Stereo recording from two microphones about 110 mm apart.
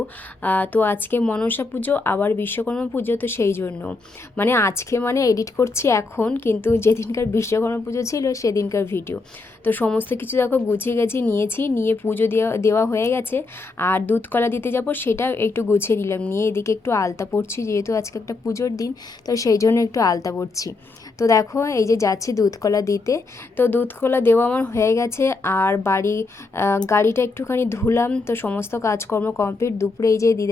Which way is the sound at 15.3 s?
20° left (ahead or behind).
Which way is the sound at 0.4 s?
15° left (ahead or behind).